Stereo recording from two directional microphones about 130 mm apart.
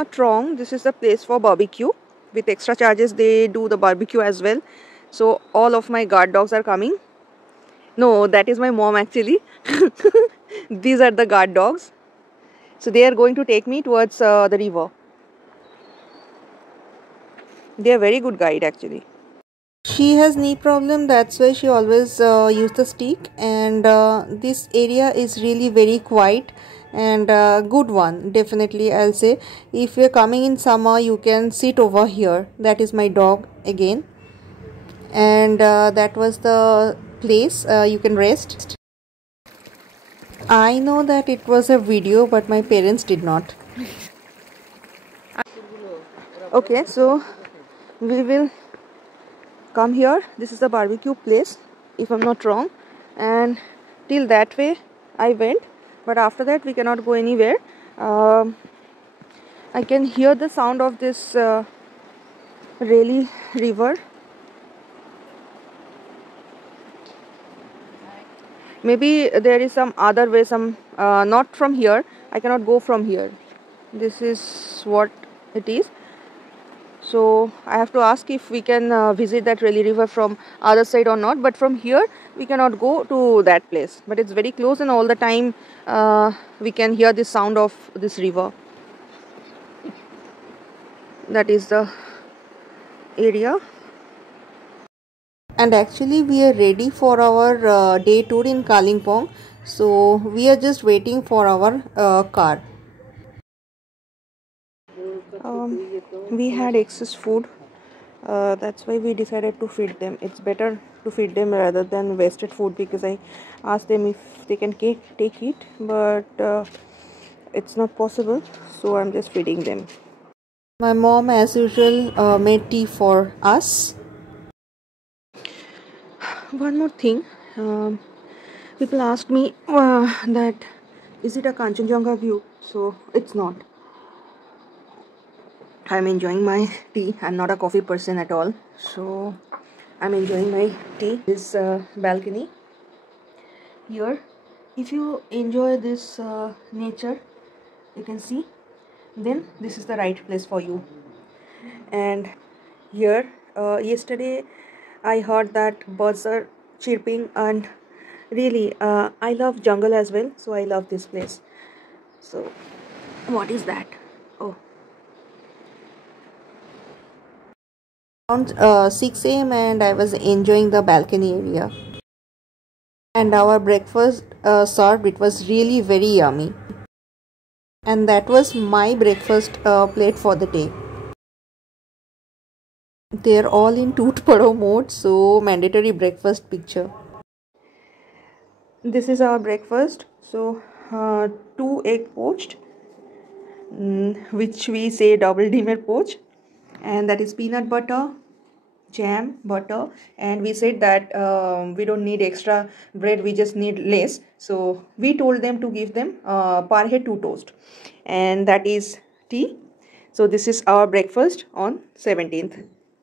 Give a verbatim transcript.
Not wrong, this is the place for barbecue. With extra charges they do the barbecue as well. So all of my guard dogs are coming. No, that is my mom actually. These are the guard dogs. So they are going to take me towards uh, the river. They are very good guide actually. She has knee problem, that's why she always uh, use the stick, and uh, this area is really very quiet and uh, good one. Definitely I'll say, if you're coming in summer you can sit over here. That is my dog again, and uh, that was the place uh, you can rest. I know that it was a video, but my parents did not. Okay, so we will come here. This is the barbecue place, if I'm not wrong, and till that way I went, but after that we cannot go anywhere. um, I can hear the sound of this uh, Railly river. Maybe there is some other way, some uh, not from here. I cannot go from here. This is what it is. So I have to ask if we can uh, visit that Railly river from other side or not. But from here we cannot go to that place. But it's very close, and all the time uh, we can hear the sound of this river. That is the area. And actually we are ready for our uh, day tour in Kalimpong. So we are just waiting for our uh, car. Um, we had excess food, uh, that's why we decided to feed them. It's better to feed them rather than wasted food, because I asked them if they can take it, but uh, it's not possible, so I'm just feeding them. My mom as usual uh, made tea for us. One more thing, um, people asked me uh, that is it a Kanchenjunga view? So it's not. I'm enjoying my tea. I'm not a coffee person at all, so I'm enjoying my tea. This uh, balcony here, if you enjoy this uh, nature, you can see, then this is the right place for you. And here uh, yesterday I heard that birds are chirping, and really uh, I love jungle as well, so I love this place. So what is that? Oh, around uh, six A M and I was enjoying the balcony area, and our breakfast uh, served. It was really very yummy, and that was my breakfast uh, plate for the day. They're all in Toot Pado mode, so mandatory breakfast picture. This is our breakfast. So uh, two egg poached, mm, which we say double dimmer poach, and that is peanut butter, jam, butter, and we said that um, we don't need extra bread, we just need less. So we told them to give them uh, per head two toast, and that is tea. So this is our breakfast on seventeenth.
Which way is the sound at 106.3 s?
15° left (ahead or behind).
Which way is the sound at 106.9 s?
Centre (ahead or behind).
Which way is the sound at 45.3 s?
10° right (ahead or behind).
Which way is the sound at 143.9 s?
5° right (ahead or behind).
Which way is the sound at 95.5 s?
35° right (ahead or behind).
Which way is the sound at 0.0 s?
Centre (ahead or behind).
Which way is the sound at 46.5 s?
20° right (ahead or behind).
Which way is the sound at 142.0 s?
Centre (ahead or behind).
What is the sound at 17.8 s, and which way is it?
Speech, 5° left (ahead or behind).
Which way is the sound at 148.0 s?
10° right (ahead or behind).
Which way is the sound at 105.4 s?
15° left (ahead or behind).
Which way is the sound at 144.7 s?
Centre (ahead or behind).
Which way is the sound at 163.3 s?
10° right (ahead or behind).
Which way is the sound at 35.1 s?
35° right (ahead or behind).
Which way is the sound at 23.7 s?
40° right (ahead or behind).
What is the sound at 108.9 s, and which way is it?
Speech, 15° left (ahead or behind).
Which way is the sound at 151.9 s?
15° right (ahead or behind).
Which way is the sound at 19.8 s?
40° right (ahead or behind).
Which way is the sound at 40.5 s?
40° right (ahead or behind).